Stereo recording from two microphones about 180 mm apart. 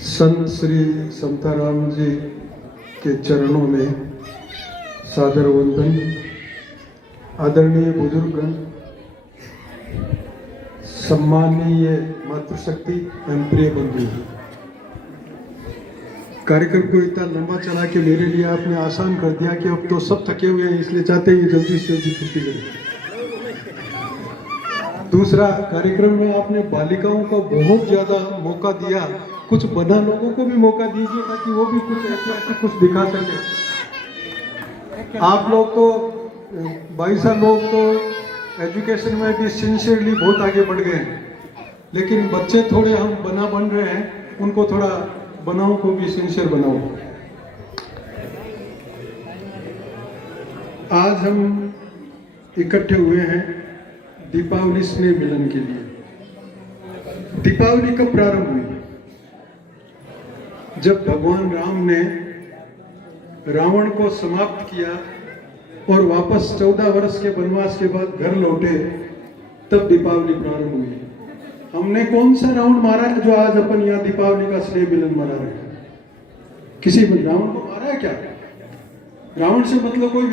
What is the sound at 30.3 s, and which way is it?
A man's voice, 60° left (ahead or behind).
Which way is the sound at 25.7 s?
40° left (ahead or behind).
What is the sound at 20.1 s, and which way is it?
A man's voice, 30° right (ahead or behind).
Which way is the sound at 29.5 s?
35° left (ahead or behind).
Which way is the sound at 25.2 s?
15° left (ahead or behind).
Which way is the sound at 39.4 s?
15° left (ahead or behind).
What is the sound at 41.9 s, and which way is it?
A man's voice, 30° left (ahead or behind).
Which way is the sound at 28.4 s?
20° left (ahead or behind).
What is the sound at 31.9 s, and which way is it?
A man's voice, 10° left (ahead or behind).